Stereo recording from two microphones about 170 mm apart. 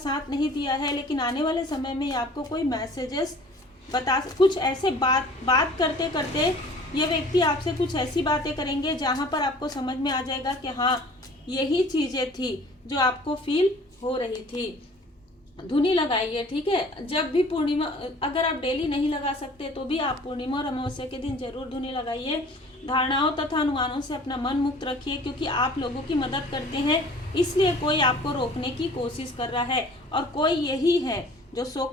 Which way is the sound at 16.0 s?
30° left (ahead or behind).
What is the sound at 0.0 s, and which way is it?
A woman's voice, 25° left (ahead or behind).